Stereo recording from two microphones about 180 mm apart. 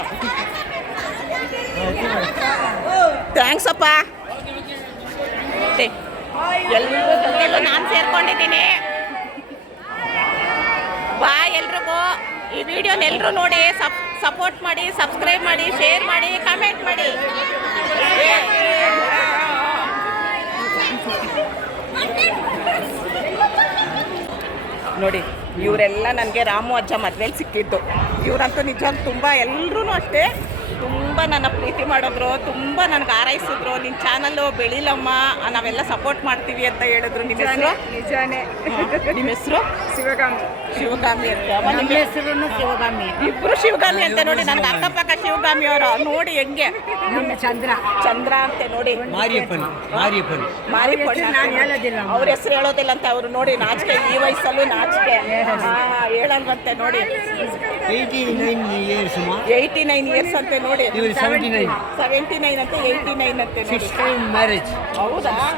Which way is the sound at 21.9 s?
30° left (ahead or behind).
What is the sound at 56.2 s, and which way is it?
Speech, 15° right (ahead or behind).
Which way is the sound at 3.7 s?
Centre (ahead or behind).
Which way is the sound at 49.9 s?
35° left (ahead or behind).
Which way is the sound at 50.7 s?
15° right (ahead or behind).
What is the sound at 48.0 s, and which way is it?
Speech, 15° right (ahead or behind).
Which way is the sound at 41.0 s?
20° left (ahead or behind).